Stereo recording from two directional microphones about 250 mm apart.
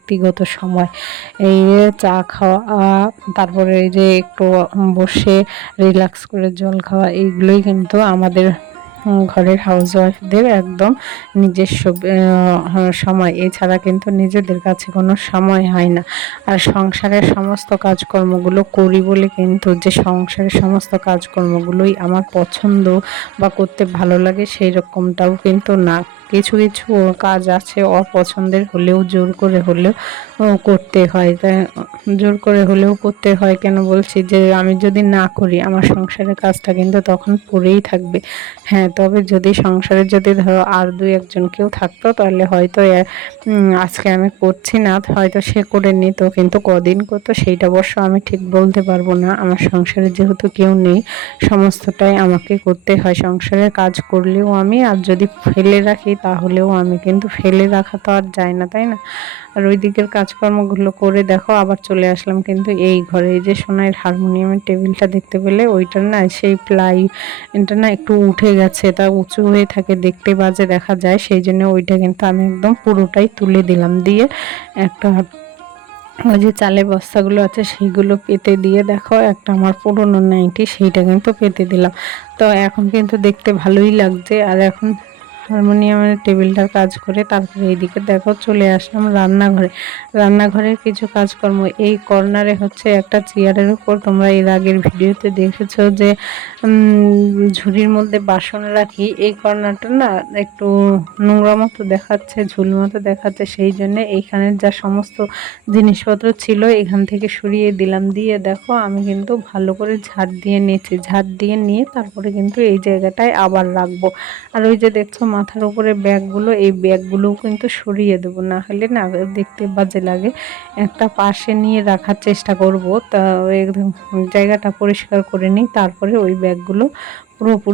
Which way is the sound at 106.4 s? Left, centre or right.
Right.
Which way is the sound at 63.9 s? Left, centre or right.
Right.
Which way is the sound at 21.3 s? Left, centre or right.
Right.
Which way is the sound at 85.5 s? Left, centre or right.
Right.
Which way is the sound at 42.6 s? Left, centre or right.
Right.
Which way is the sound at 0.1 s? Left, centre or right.
Right.